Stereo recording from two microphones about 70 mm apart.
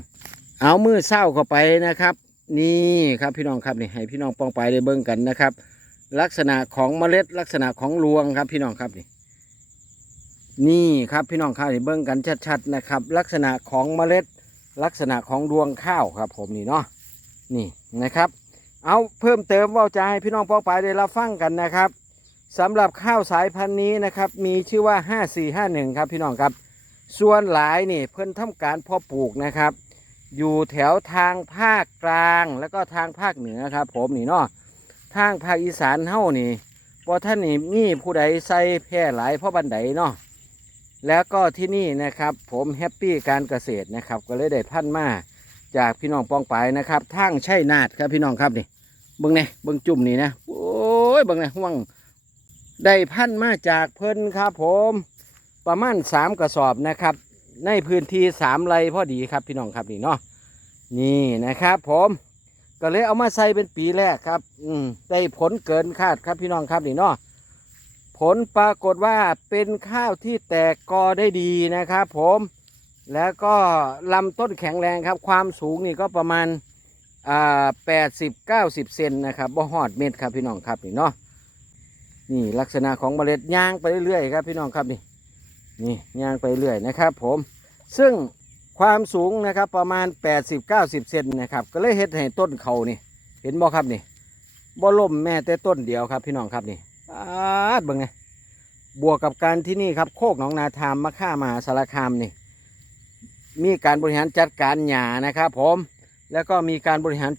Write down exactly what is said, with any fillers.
เอามือเศร้าเข้าไปนะครับนี่ครับพี่น้องครับนี่ให้พี่น้องปองไปได้เบิ่งกันนะครับลักษณะของเมล็ดลักษณะของรวงครับพี่น้องครับนี่นี่ครับพี่น้องครับให้เบิ่งกันชัดๆนะครับลักษณะของเมล็ดลักษณะของรวงข้าวครับผมนี่เนาะนี่นะครับเอาเพิ่มเติมว่าจะให้พี่น้องปองไปได้รับฟังกันนะครับสำหรับข้าวสายพันธุ์นี้นะครับมีชื่อว่าห้าสี่ห้าหนึ่งครับพี่น้องครับส่วนหลายนี่เพิ่นทำการเพาะปลูกนะครับอยู่แถวทางภาคกลางแล้วก็ทางภาคเหนือครับผมนี่เนาะทางภาคอีสานเฮานี่พอท่านนี่มีผู้ใดใส่แพร่หลายเพราะบันไดเนาะแล้วก็ที่นี่นะครับผมแฮปปี้การเกษตรนะครับก็เลยได้พันมาจากพี่น้องปองไปนะครับทางชัยนาทครับพี่น้องครับนี่เบิ่งเนี่ยเบิ่งจุ่มนี่นะโอ้ยเบิ่งเนี่ยห่วงได้พันมาจากเพิ่นครับผมประมาณสามกระสอบนะครับในพื้นที่สามไร่พอดีครับพี่น้องครับนี่เนาะนี่นะครับผมก็เลยเอามาใส่เป็นปีแรกครับอืมได้ผลเกินคาดครับพี่น้องครับนี่เนาะผลปรากฏว่าเป็นข้าวที่แตกกอได้ดีนะครับผมแล้วก็ลำต้นแข็งแรงครับความสูงนี่ก็ประมาณอ่าแปดสิบเก้าสิบเซนนะครับบ่ฮอดเม็ดครับพี่น้องครับนี่เนาะนี่ลักษณะของเมล็ดย่างไปเรื่อยๆครับพี่น้องครับนี่นี่ย่างไปเรื่อยนะครับผมซึ่งความสูงนะครับประมาณแปดสิบเก้าสิบเซนนะครับก็เลยเฮ็ดให้ต้นเขานี่เห็นบ่ครับนี่บ่ล่มแม่แต่ต้นเดียวครับพี่น้องครับนี่อาดเบิ่งไงบวกกับการที่นี่ครับโคกหนองนาทามมะค่ามหาสารคามนี่มีการบริหารจัดการหญ้านะครับผมแล้วก็มีการบริหาร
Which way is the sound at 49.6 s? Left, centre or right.
Left.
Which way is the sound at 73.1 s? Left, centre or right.
Left.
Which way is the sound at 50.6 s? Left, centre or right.
Left.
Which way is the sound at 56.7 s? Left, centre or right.
Left.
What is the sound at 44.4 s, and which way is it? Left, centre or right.
Speech, left.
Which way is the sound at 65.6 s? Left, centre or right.
Left.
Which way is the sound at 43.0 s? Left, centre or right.
Left.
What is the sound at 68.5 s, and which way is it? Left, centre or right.
Speech, left.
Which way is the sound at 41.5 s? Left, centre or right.
Left.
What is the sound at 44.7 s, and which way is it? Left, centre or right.
Speech, left.